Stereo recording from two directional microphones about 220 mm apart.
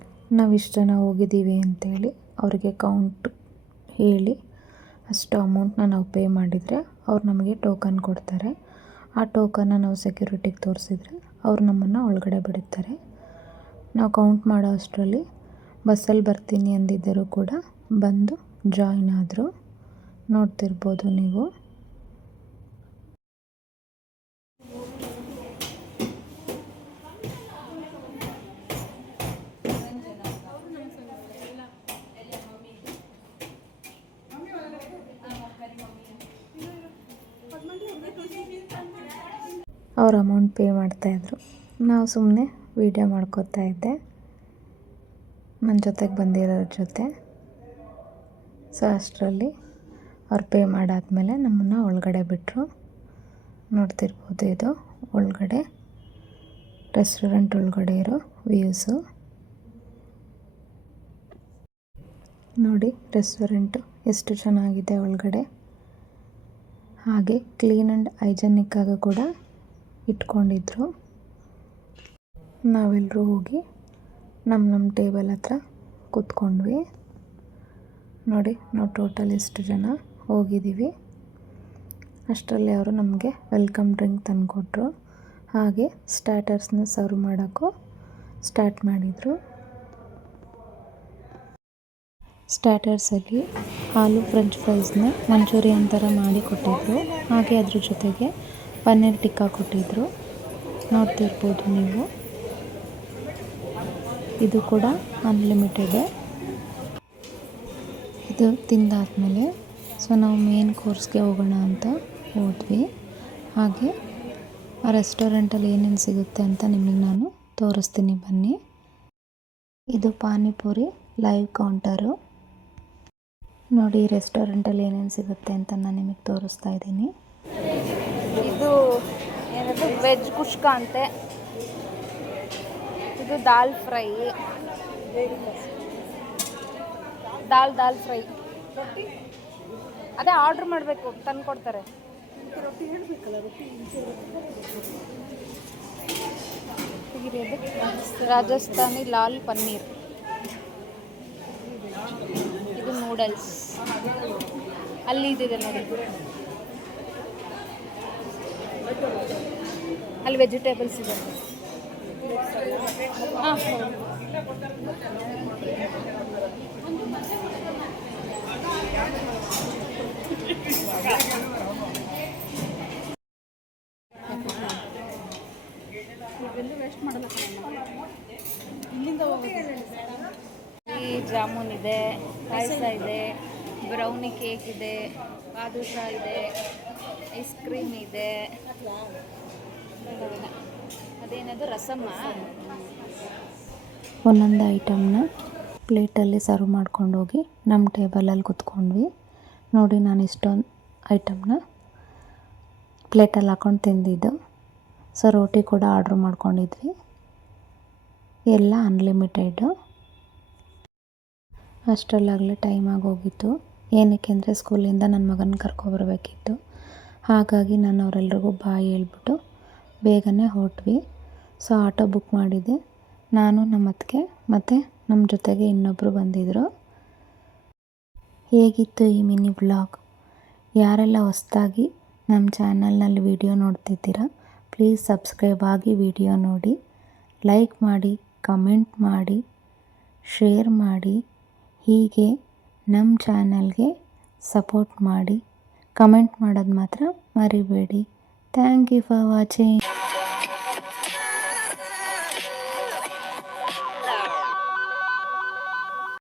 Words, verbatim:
ನಾವು ಇಷ್ಟು ಜನ ಹೋಗಿದ್ದೀವಿ ಅಂತೇಳಿ ಅವ್ರಿಗೆ ಕೌಂಟ್ ಹೇಳಿ ಅಷ್ಟು ಅಮೌಂಟ್ನ ನಾವು ಪೇ ಮಾಡಿದರೆ ಅವ್ರು ನಮಗೆ ಟೋಕನ್ ಕೊಡ್ತಾರೆ. ಆ ಟೋಕನ್ನ ನಾವು ಸೆಕ್ಯೂರಿಟಿಗೆ ತೋರಿಸಿದ್ರೆ ಅವ್ರು ನಮ್ಮನ್ನು ಒಳಗಡೆ ಬಿಡುತ್ತಾರೆ. ನಾವು ಕೌಂಟ್ ಮಾಡೋ ಅಷ್ಟರಲ್ಲಿ ಬಸ್ಸಲ್ಲಿ ಬರ್ತೀನಿ ಅಂದಿದ್ದರೂ ಕೂಡ ಬಂದು ಜಾಯಿನ್ ಆದರು. ನೋಡ್ತಿರ್ಬೋದು ನೀವು. ಅವ್ರು ಅಮೌಂಟ್ ಪೇ ಮಾಡ್ತಾಯಿದ್ರು. ನಾವು ಸುಮ್ಮನೆ ವೀಡಿಯೋ ಮಾಡ್ಕೋತಾ ಇದ್ದೆ ನನ್ನ ಜೊತೆಗೆ ಬಂದಿರೋರ ಜೊತೆ. ಸೊ ಅಷ್ಟರಲ್ಲಿ ಅವ್ರು ಪೇ ಮಾಡಾದ್ಮೇಲೆ ನಮ್ಮನ್ನು ಒಳಗಡೆ ಬಿಟ್ಟರು. ನೋಡ್ತಿರ್ಬೋದು ಇದು ಒಳಗಡೆ ರೆಸ್ಟೋರೆಂಟ್ ಒಳಗಡೆ ಇರೋ ವ್ಯೂಸು ನೋಡಿ. ರೆಸ್ಟೋರೆಂಟು ಎಷ್ಟು ಚೆನ್ನಾಗಿದೆ ಒಳಗಡೆ. ಹಾಗೆ ಕ್ಲೀನ್ ಆ್ಯಂಡ್ ಹೈಜೆನಿಕ್ ಆಗಿ ಕೂಡ ಇಟ್ಕೊಂಡಿದ್ರು. ನಾವೆಲ್ಲರೂ ಹೋಗಿ ನಮ್ಮ ನಮ್ಮ ಟೇಬಲ್ ಹತ್ರ ಕೂತ್ಕೊಂಡ್ವಿ. ನೋಡಿ ನಾವು ಟೋಟಲ್ ಎಷ್ಟು ಜನ ಹೋಗಿದ್ದೀವಿ. ಅಷ್ಟರಲ್ಲಿ ಅವರು ನಮಗೆ ವೆಲ್ಕಮ್ ಡ್ರಿಂಕ್ ತಂದುಕೊಟ್ರು. ಹಾಗೆ ಸ್ಟಾರ್ಟರ್ಸ್ನ ಸರ್ವ್ ಮಾಡೋಕ್ಕೂ ಸ್ಟಾರ್ಟ್ ಮಾಡಿದರು. ಸ್ಟಾರ್ಟರ್ಸಲ್ಲಿ ಆಲೂ ಫ್ರೆಂಚ್ ಫ್ರೈಸ್ನ ಮಂಚೂರಿಯನ್ ಥರ ಮಾಡಿ ಕೊಟ್ಟಿದ್ರು. ಹಾಗೆ ಅದ್ರ ಜೊತೆಗೆ ಪನ್ನೀರ್ ಟಿಕ್ಕಾ ಕೊಟ್ಟಿದ್ರು. ನೋಡ್ತಿರ್ಬೋದು ನೀವು. ಇದು ಕೂಡ ಅನ್ಲಿಮಿಟೆಡ್. ಇದು ತಿಂದಾದ್ಮೇಲೆ ಸೊ ನಾವು ಮೇನ್ ಕೋರ್ಸ್ಗೆ ಹೋಗೋಣ ಅಂತ ಹೋದ್ವಿ. ಹಾಗೆ ಆ ರೆಸ್ಟೋರೆಂಟಲ್ಲಿ ಏನೇನು ಸಿಗುತ್ತೆ ಅಂತ ನಿಮಗೆ ನಾನು ತೋರಿಸ್ತೀನಿ ಬನ್ನಿ. ಇದು ಪಾನಿಪುರಿ ಲೈವ್ ಕೌಂಟರು. ನೋಡಿ ಈ ರೆಸ್ಟೋರೆಂಟಲ್ಲಿ ಏನೇನು ಸಿಗುತ್ತೆ ಅಂತ ನಾನು ನಿಮಗೆ ತೋರಿಸ್ತಾ ಇದ್ದೀನಿ. ಇದು ಏನದು ವೆಜ್ ಕುಷ್ಕ ಅಂತೆ. ಇದು ದಾಲ್ ಫ್ರೈ, ದಾಲ್ ದಾಲ್ ಫ್ರೈ. ಅದೇ ಆರ್ಡ್ರ್ ಮಾಡಬೇಕು, ತಂದು ಕೊಡ್ತಾರೆ. ರಾಜಸ್ಥಾನಿ ಲಾಲ್ ಪನ್ನೀರ್. ಇದು ನೂಡಲ್ಸ್. ಅಲ್ಲಿ ಇದಿದೆ ನೋಡಿ, ಅಲ್ಲಿ ವೆಜಿಟೇಬಲ್ಸ್ ಇದೆ. ಹಾಂ ಈ ಜಾಮೂನ್ ಇದೆ, ಪಾಯಸ ಇದೆ, ಬ್ರೌನಿ ಕೇಕ್ ಇದೆ, ಬಾದುಷಾ ಇದೆ, ಐಸ್ ಕ್ರೀಮ್ ಇದೆ. ಅದೇನದು ರಸಮ್ಮ. ಒಂದೊಂದು ಐಟಮ್ನ ಪ್ಲೇಟಲ್ಲಿ ಸರ್ವ್ ಮಾಡ್ಕೊಂಡು ಹೋಗಿ ನಮ್ಮ ಟೇಬಲಲ್ಲಿ ಕೂತ್ಕೊಂಡ್ವಿ. ನೋಡಿ ನಾನು ಇಷ್ಟೊಂದು ಐಟಮ್ನ ಪ್ಲೇಟಲ್ಲಿ ಹಾಕೊಂಡು ತಿಂದಿದ್ದು. ಸೊ ರೋಟಿ ಕೂಡ ಆರ್ಡ್ರ್ ಮಾಡ್ಕೊಂಡಿದ್ವಿ. ಎಲ್ಲ ಅನ್ಲಿಮಿಟೆಡು. ಅಷ್ಟರಲ್ಲಾಗಲೇ ಟೈಮ್ ಆಗೋಗಿತ್ತು. ಏನಕ್ಕೆ ಅಂದರೆ ಸ್ಕೂಲಿಂದ ನನ್ನ ಮಗನ ಕರ್ಕೊಬರ್ಬೇಕಿತ್ತು. ಹಾಗಾಗಿ ನಾನು ಅವರೆಲ್ರಿಗೂ ಬಾಯ್ ಹೇಳ್ಬಿಟ್ಟು ಬೇಗನೆ ಹೊರಟ್ವಿ. ಸೊ ಆಟೋ ಬುಕ್ ಮಾಡಿದ್ದೆ. ನಾನು ನಮ್ಮ ಅತ್ತಿಗೆ ಮತ್ತು ನಮ್ಮ ಜೊತೆಗೆ ಇನ್ನೊಬ್ಬರು ಬಂದಿದ್ದರು. ಹೇಗಿತ್ತು ಈ ಮಿನಿ ವ್ಲಾಗ್? ಯಾರೆಲ್ಲ ಹೊಸದಾಗಿ ನಮ್ಮ ಚಾನಲ್ನಲ್ಲಿ ವಿಡಿಯೋ ನೋಡ್ತಿದ್ದೀರಾ ಪ್ಲೀಸ್ ಸಬ್ಸ್ಕ್ರೈಬ್ ಆಗಿ ವಿಡಿಯೋ ನೋಡಿ, ಲೈಕ್ ಮಾಡಿ, ಕಮೆಂಟ್ ಮಾಡಿ, ಶೇರ್ ಮಾಡಿ. ಹೀಗೆ ನಮ್ಮ ಚಾನಲ್ಗೆ ಸಪೋರ್ಟ್ ಮಾಡಿ. ಕಮೆಂಟ್ ಮಾಡೋದು ಮಾತ್ರ ಮರಿಬೇಡಿ. Thank you for watching.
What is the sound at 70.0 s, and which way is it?
A woman's voice, 15° right (ahead or behind).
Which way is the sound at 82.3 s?
15° right (ahead or behind).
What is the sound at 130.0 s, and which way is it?
Speech, 10° left (ahead or behind).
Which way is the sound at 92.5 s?
15° right (ahead or behind).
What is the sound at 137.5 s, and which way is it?
Speech, 10° left (ahead or behind).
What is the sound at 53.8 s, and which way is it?
A woman's voice, 15° right (ahead or behind).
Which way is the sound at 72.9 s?
20° right (ahead or behind).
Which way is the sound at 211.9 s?
20° right (ahead or behind).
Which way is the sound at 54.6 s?
5° right (ahead or behind).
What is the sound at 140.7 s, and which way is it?
Speech, 5° left (ahead or behind).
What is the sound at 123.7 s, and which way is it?
Speech, 10° right (ahead or behind).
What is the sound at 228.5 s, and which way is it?
Speech, 15° right (ahead or behind).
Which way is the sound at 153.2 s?
Centre (ahead or behind).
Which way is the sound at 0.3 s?
15° right (ahead or behind).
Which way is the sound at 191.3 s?
5° right (ahead or behind).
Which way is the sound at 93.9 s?
15° right (ahead or behind).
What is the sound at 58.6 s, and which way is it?
A woman's voice, centre (ahead or behind).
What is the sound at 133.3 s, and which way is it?
A woman's voice, 10° left (ahead or behind).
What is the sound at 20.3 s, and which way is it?
A woman's voice, 15° right (ahead or behind).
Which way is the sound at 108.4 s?
15° right (ahead or behind).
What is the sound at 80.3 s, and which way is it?
A woman's voice, 20° right (ahead or behind).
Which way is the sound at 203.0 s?
15° right (ahead or behind).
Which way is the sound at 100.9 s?
10° right (ahead or behind).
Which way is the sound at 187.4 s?
5° left (ahead or behind).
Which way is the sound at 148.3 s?
15° left (ahead or behind).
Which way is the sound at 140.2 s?
15° left (ahead or behind).